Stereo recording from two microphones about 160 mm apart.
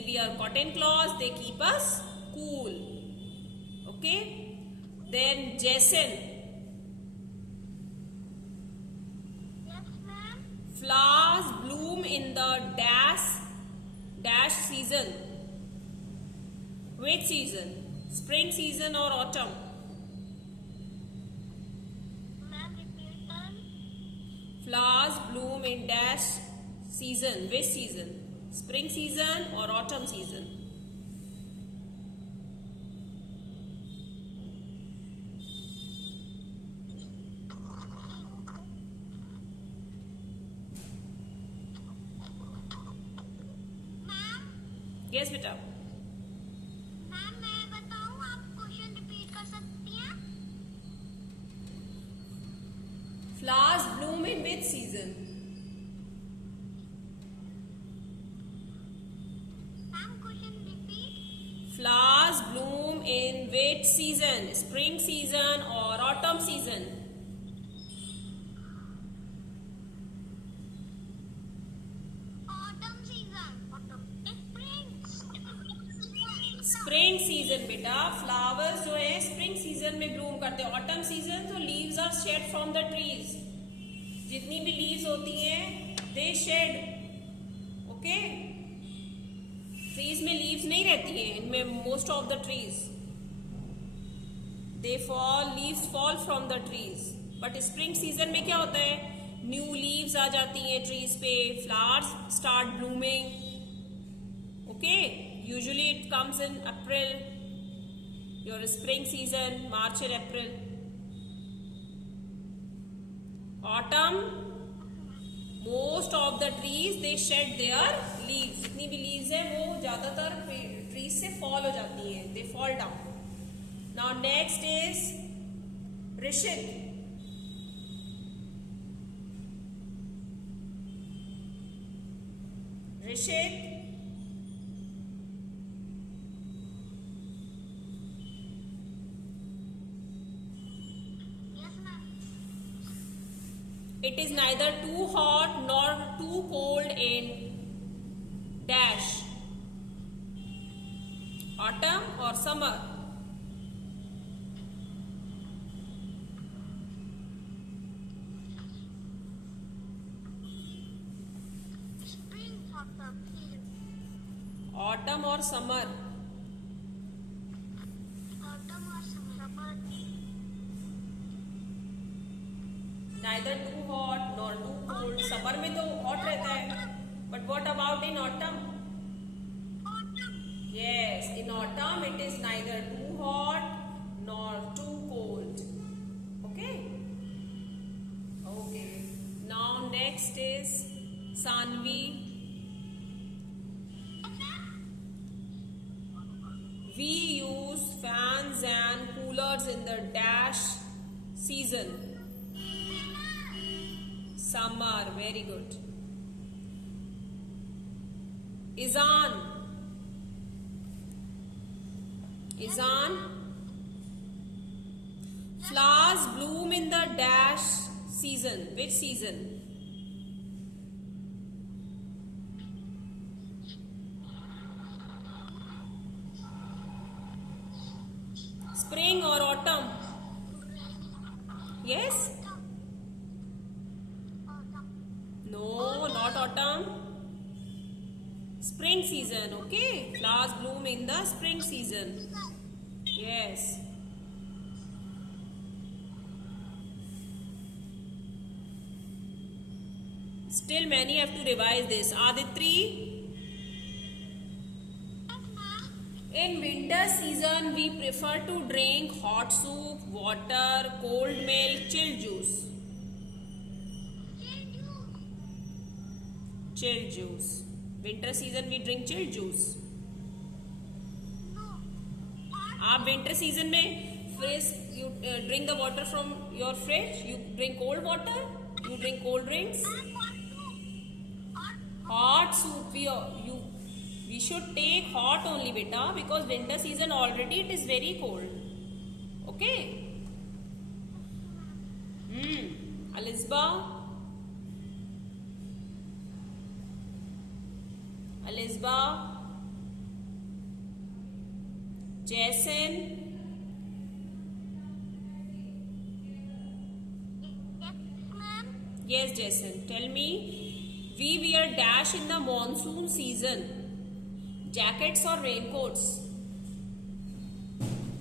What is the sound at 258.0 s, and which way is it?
A woman's voice, 45° right (ahead or behind).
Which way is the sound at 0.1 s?
45° right (ahead or behind).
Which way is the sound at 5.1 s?
45° right (ahead or behind).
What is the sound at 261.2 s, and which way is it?
A woman's voice, 40° right (ahead or behind).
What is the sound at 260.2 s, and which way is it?
Music, 40° right (ahead or behind).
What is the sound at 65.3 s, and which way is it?
Music, 30° right (ahead or behind).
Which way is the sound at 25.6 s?
35° right (ahead or behind).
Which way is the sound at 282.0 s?
30° right (ahead or behind).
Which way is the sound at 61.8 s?
45° right (ahead or behind).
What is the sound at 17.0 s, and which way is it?
A woman's voice, 35° right (ahead or behind).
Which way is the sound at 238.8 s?
40° right (ahead or behind).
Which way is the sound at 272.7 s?
45° right (ahead or behind).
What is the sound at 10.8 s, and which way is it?
A woman's voice, 35° right (ahead or behind).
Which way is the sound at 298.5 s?
30° right (ahead or behind).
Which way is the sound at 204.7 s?
35° right (ahead or behind).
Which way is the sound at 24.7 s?
35° right (ahead or behind).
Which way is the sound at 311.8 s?
40° right (ahead or behind).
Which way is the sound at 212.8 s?
45° right (ahead or behind).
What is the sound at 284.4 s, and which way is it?
A woman's voice, 30° right (ahead or behind).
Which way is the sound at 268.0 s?
40° right (ahead or behind).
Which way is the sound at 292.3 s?
30° right (ahead or behind).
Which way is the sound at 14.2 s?
35° right (ahead or behind).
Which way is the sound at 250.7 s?
45° right (ahead or behind).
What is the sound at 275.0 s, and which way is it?
A woman's voice, 35° right (ahead or behind).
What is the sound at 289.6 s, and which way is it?
Speech, 30° right (ahead or behind).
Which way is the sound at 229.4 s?
35° right (ahead or behind).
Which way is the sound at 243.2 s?
35° right (ahead or behind).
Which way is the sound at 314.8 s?
35° right (ahead or behind).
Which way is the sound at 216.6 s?
40° right (ahead or behind).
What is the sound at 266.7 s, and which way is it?
A man's voice, 40° right (ahead or behind).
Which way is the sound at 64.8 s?
45° right (ahead or behind).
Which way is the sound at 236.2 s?
40° right (ahead or behind).